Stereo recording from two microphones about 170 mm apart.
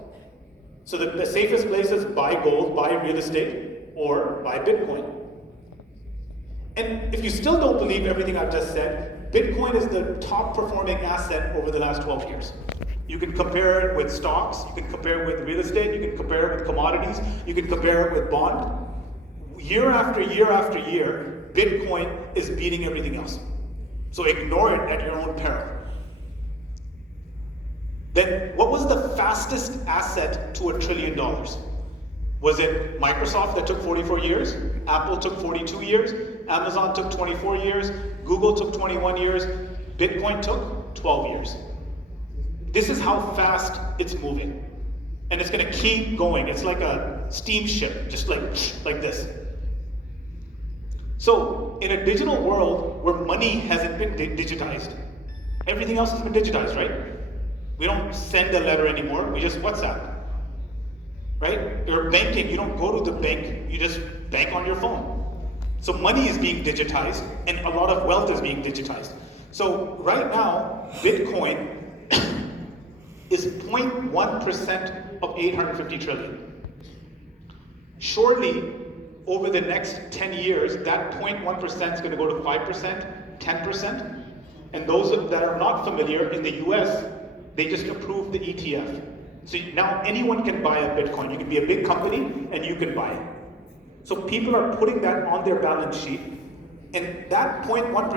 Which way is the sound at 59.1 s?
35° left (ahead or behind).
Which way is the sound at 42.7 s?
35° left (ahead or behind).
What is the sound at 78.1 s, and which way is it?
A man's voice, 40° left (ahead or behind).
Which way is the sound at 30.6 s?
40° left (ahead or behind).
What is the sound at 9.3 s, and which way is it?
A man's voice, 45° left (ahead or behind).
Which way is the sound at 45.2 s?
35° left (ahead or behind).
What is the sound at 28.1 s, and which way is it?
A man's voice, 40° left (ahead or behind).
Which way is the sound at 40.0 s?
35° left (ahead or behind).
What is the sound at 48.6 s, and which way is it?
A man's voice, 35° left (ahead or behind).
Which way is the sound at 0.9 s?
45° left (ahead or behind).